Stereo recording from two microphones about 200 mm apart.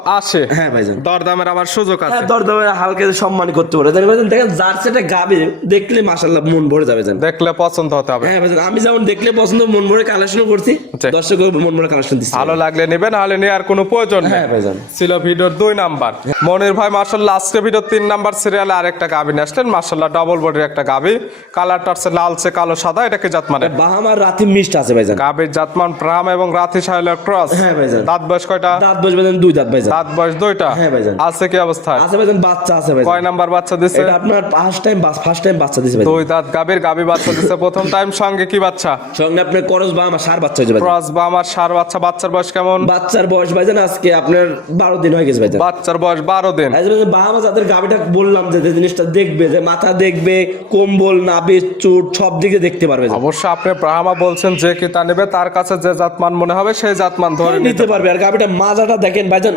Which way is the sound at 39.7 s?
55° right (ahead or behind).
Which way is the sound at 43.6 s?
50° right (ahead or behind).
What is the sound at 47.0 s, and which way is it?
A man's voice, 65° right (ahead or behind).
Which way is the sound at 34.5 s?
90° right.